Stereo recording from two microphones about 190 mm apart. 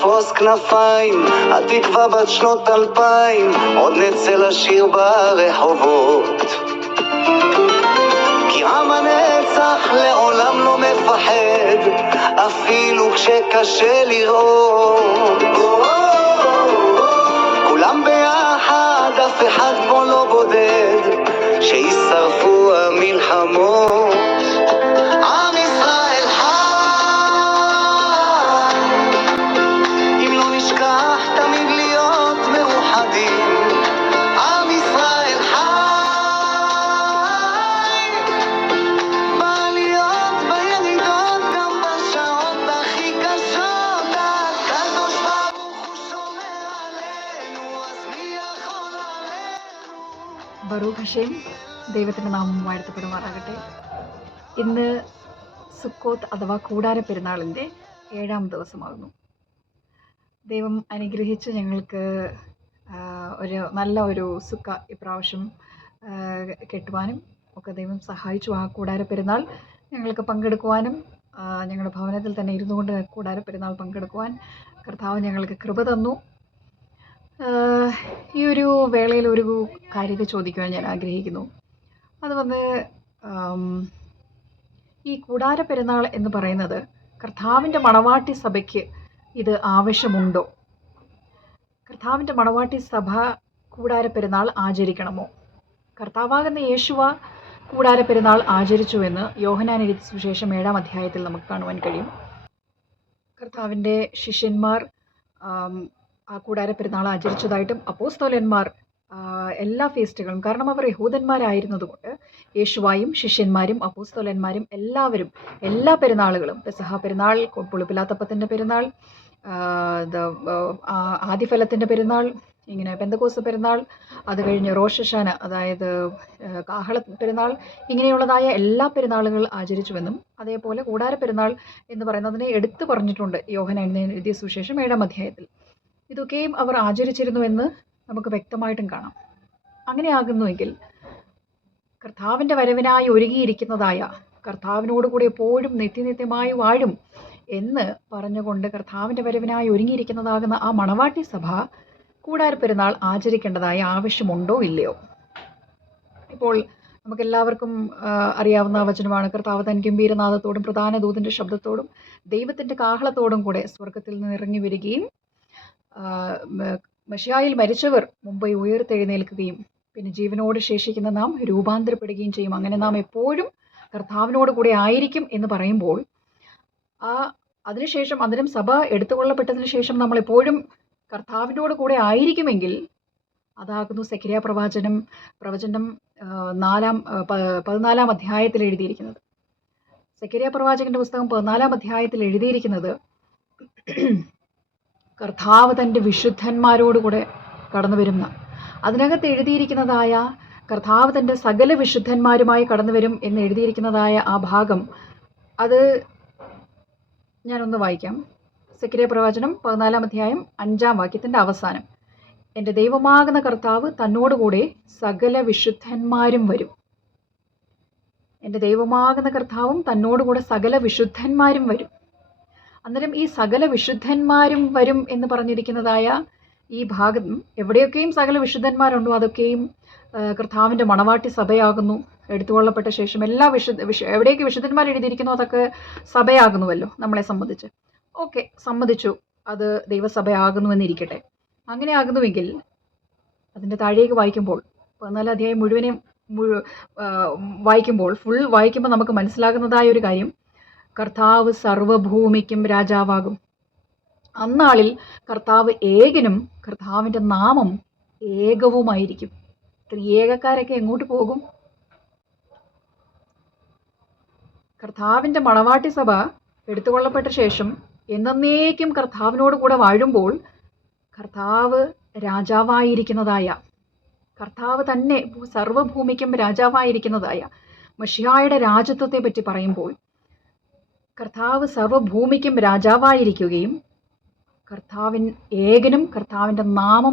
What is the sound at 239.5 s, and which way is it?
Speech, 15° left (ahead or behind).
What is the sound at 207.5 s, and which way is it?
Speech, 15° left (ahead or behind).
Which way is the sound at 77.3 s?
15° left (ahead or behind).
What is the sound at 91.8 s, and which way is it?
Speech, 15° left (ahead or behind).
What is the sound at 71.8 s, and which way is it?
Speech, 15° left (ahead or behind).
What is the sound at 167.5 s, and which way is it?
Speech, 15° left (ahead or behind).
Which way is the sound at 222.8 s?
15° left (ahead or behind).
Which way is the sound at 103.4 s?
15° left (ahead or behind).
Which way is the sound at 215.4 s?
15° left (ahead or behind).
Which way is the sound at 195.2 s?
15° left (ahead or behind).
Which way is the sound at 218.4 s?
15° left (ahead or behind).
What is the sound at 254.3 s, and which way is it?
Speech, 15° left (ahead or behind).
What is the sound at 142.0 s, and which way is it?
Speech, 15° left (ahead or behind).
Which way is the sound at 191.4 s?
15° left (ahead or behind).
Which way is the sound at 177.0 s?
15° left (ahead or behind).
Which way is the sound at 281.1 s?
15° left (ahead or behind).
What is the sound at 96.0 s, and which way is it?
Speech, 15° left (ahead or behind).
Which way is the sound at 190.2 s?
15° left (ahead or behind).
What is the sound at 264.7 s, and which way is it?
A woman's voice, 15° left (ahead or behind).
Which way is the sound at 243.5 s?
15° left (ahead or behind).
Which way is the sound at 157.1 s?
15° left (ahead or behind).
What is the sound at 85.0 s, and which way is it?
Speech, 15° left (ahead or behind).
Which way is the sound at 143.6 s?
15° left (ahead or behind).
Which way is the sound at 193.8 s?
15° left (ahead or behind).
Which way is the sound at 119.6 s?
15° left (ahead or behind).